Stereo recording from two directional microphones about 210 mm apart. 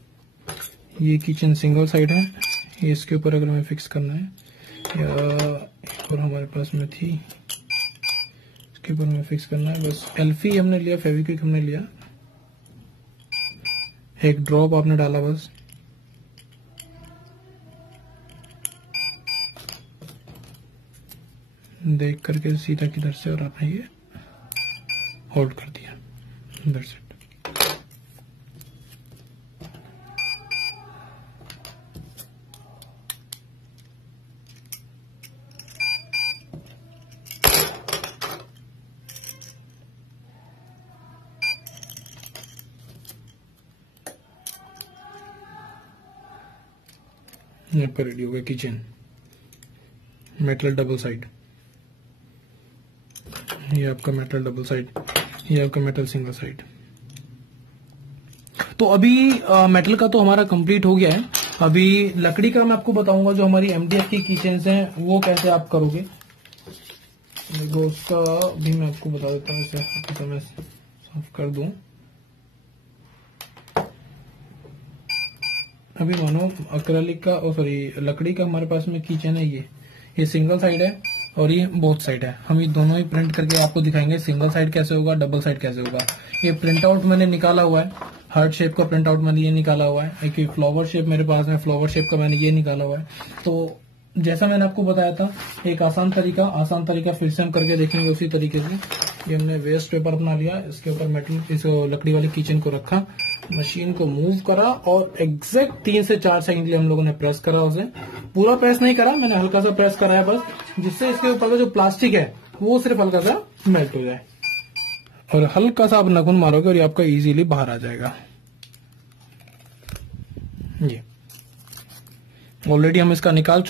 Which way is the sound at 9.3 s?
55° right (ahead or behind).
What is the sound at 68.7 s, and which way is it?
Speech, 40° right (ahead or behind).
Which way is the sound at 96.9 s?
40° right (ahead or behind).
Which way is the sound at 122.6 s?
55° right (ahead or behind).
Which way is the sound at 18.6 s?
Centre (ahead or behind).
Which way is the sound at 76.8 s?
50° right (ahead or behind).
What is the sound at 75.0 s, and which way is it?
Music, centre (ahead or behind).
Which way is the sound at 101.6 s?
50° right (ahead or behind).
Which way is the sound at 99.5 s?
50° right (ahead or behind).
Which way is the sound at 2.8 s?
55° right (ahead or behind).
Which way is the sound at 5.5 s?
45° right (ahead or behind).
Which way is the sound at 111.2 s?
45° right (ahead or behind).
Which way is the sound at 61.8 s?
55° right (ahead or behind).